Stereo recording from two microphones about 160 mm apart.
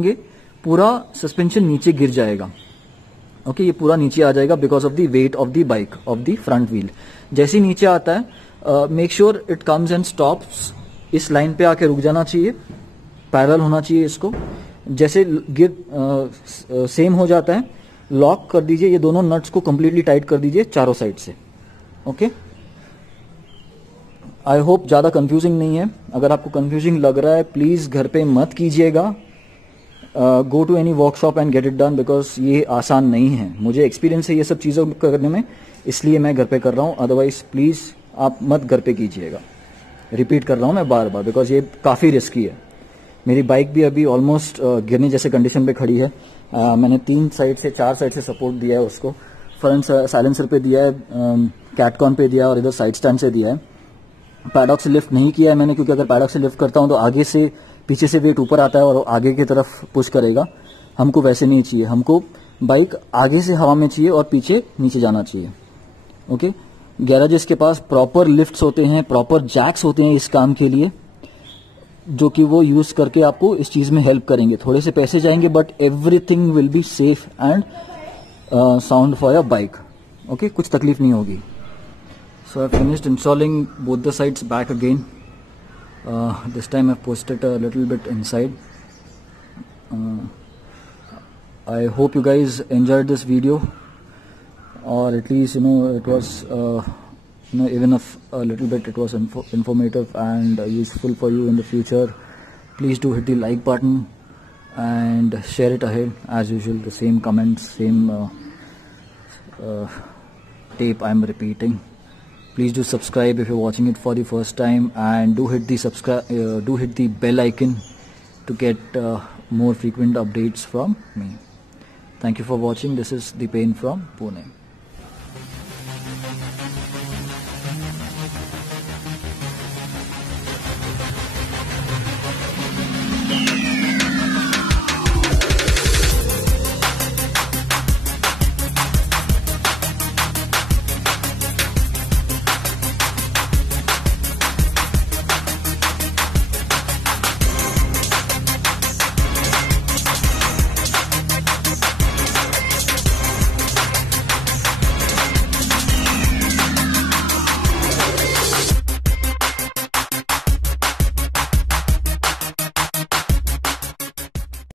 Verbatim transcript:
पूरा सस्पेंशन नीचे गिर जाएगा। ओके okay, ये पूरा नीचे आ जाएगा because of the weight of the bike of the front wheel. जैसे ही नीचे आता है make sure it comes and stops, इस लाइन पे आके रुक जाना चाहिए, पैरेलल होना चाहिए इसको। जैसे गिर सेम uh, हो जाता है लॉक कर दीजिए, ये दोनों नट्स को कंप्लीटली टाइट कर दीजिए चारों साइड से। ओके आई होप ज्यादा कंफ्यूजिंग नहीं है। अगर आपको कंफ्यूजिंग लग रहा है प्लीज घर पे मत कीजिएगा, go to any workshop and get it done, because ये आसान नहीं है। मुझे एक्सपीरियंस है ये सब चीजों करने में, इसलिए मैं घर पे कर रहा हूं। अदरवाइज प्लीज आप मत घर पे कीजिएगा। रिपीट कर रहा हूं मैं बार बार बिकॉज ये काफी रिस्की है। मेरी बाइक भी अभी ऑलमोस्ट uh, गिरने जैसे कंडीशन पे खड़ी है। uh, मैंने तीन साइड से चार साइड से सपोर्ट दिया है उसको, फ्रंट साइलेंसर पे दिया है, कैटकॉन पे दिया है और इधर साइड स्टैंड से दिया है। पैडॉक से लिफ्ट नहीं किया है मैंने, क्योंकि अगर पैडॉक से लिफ्ट करता हूं तो आगे से पीछे से वेट ऊपर आता है और आगे की तरफ पुश करेगा। हमको वैसे नहीं चाहिए, हमको बाइक आगे से हवा में चाहिए और पीछे नीचे जाना चाहिए। ओके गैराजेस के पास प्रॉपर लिफ्ट्स होते हैं, प्रॉपर जैक्स होते हैं इस काम के लिए, जो कि वो यूज करके आपको इस चीज में हेल्प करेंगे। थोड़े से पैसे जाएंगे but everything will be safe and sound for your bike. Okay कुछ तकलीफ नहीं होगी। सो I finished installing both the sides back again. This time I pushed it a little bit inside. uh, I hope you guys enjoyed this video, or at least you know it was uh, you know even if a little bit it was info informative and uh, useful for you in the future. Please do hit the like button and share it ahead as usual. The same comments, same uh, uh, tape I'm repeating. Please do subscribe if you're watching it for the first time, and do hit the subscribe uh, do hit the bell icon to get uh, more frequent updates from me. Thank you for watching. This is Deepen from Pune.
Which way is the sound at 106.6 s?
15° left (ahead or behind).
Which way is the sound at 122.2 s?
Centre (ahead or behind).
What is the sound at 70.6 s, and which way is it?
Speech, 30° left (ahead or behind).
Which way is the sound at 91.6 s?
5° left (ahead or behind).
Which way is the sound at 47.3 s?
15° left (ahead or behind).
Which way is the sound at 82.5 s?
Centre (ahead or behind).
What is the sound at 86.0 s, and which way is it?
Speech, centre (ahead or behind).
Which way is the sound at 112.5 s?
Centre (ahead or behind).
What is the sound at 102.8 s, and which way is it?
Speech, centre (ahead or behind).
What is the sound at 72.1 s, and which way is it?
Speech, 30° left (ahead or behind).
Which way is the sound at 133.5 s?
Centre (ahead or behind).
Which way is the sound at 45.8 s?
25° left (ahead or behind).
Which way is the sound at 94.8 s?
25° right (ahead or behind).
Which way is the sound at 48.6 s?
25° left (ahead or behind).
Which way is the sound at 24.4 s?
Centre (ahead or behind).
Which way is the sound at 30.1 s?
Centre (ahead or behind).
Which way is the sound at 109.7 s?
5° left (ahead or behind).